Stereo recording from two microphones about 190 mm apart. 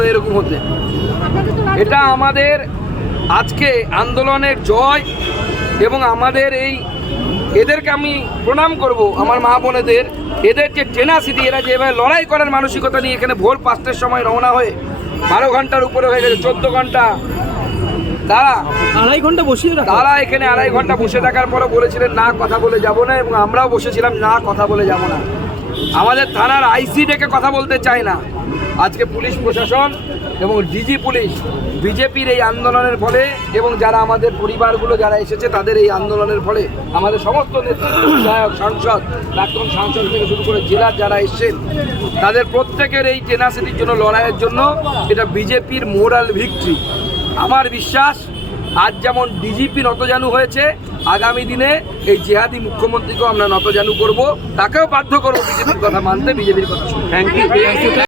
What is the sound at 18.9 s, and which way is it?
Speech, 30° right (ahead or behind).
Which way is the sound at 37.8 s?
25° right (ahead or behind).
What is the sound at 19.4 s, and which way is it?
Speech, 25° right (ahead or behind).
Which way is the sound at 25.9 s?
5° left (ahead or behind).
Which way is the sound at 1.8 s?
10° left (ahead or behind).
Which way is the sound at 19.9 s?
Centre (ahead or behind).